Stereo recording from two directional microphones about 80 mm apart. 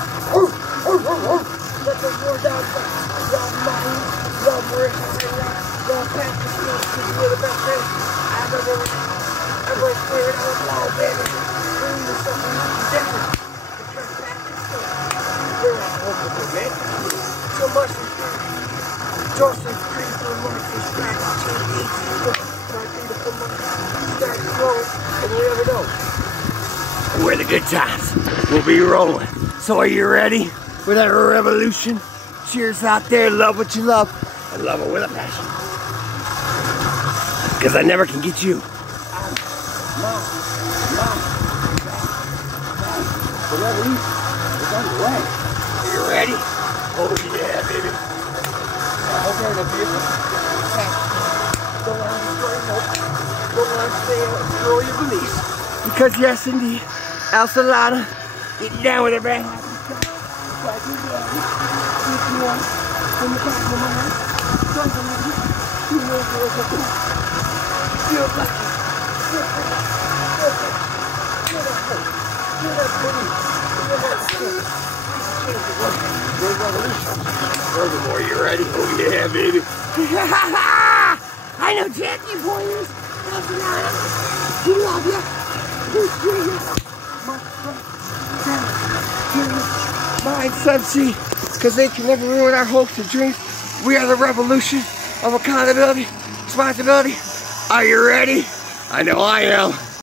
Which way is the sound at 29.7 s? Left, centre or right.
Centre.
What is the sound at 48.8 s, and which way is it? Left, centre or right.
Vehicle, left.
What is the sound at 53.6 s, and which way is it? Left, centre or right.
Speech, left.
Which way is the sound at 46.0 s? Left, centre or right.
Centre.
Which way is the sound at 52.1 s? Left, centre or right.
Left.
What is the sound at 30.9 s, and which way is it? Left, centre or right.
Speech, left.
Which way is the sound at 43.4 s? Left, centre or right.
Left.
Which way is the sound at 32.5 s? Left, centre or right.
Right.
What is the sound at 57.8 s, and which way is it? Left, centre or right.
Speech, left.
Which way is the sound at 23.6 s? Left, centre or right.
Left.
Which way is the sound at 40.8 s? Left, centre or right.
Left.